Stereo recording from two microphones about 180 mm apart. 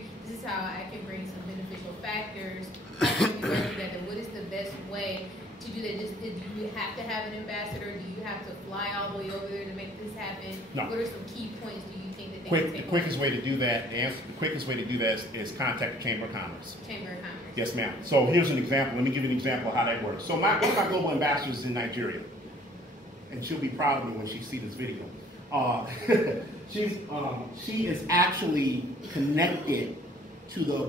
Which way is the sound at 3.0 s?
Centre (ahead or behind).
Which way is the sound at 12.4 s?
20° right (ahead or behind).